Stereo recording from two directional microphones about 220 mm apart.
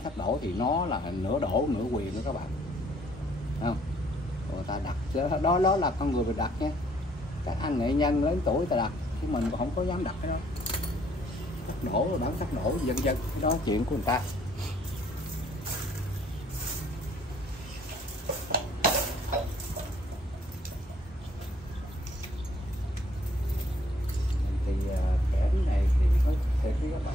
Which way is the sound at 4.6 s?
20° left (ahead or behind).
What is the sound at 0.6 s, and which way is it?
Speech, 20° left (ahead or behind).